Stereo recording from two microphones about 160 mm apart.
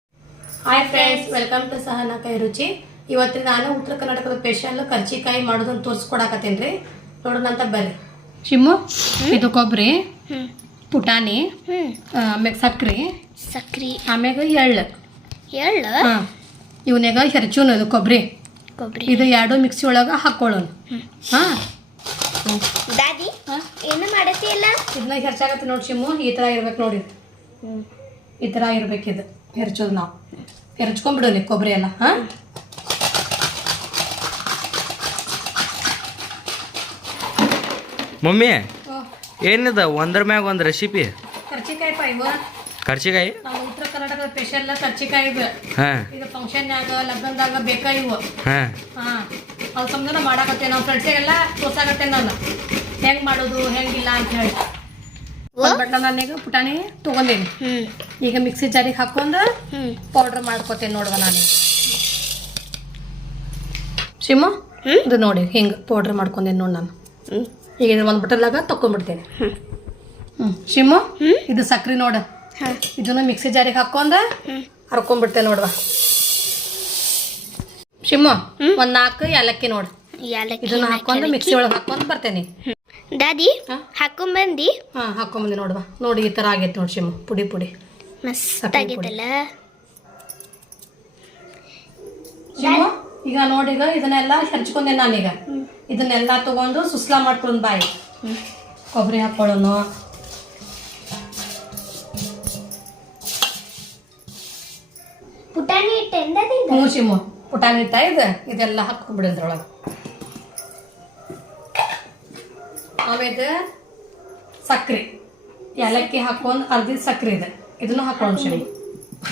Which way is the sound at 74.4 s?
Centre (ahead or behind).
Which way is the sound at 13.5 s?
Centre (ahead or behind).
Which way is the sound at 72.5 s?
Centre (ahead or behind).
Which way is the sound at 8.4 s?
5° right (ahead or behind).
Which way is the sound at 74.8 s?
15° right (ahead or behind).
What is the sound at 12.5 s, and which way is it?
A woman's voice, 20° right (ahead or behind).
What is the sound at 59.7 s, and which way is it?
A woman's voice, centre (ahead or behind).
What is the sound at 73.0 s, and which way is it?
Speech, 20° right (ahead or behind).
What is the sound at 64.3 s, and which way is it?
A woman's voice, centre (ahead or behind).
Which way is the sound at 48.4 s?
Centre (ahead or behind).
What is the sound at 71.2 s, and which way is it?
A woman's voice, centre (ahead or behind).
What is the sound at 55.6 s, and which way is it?
Speech, 5° right (ahead or behind).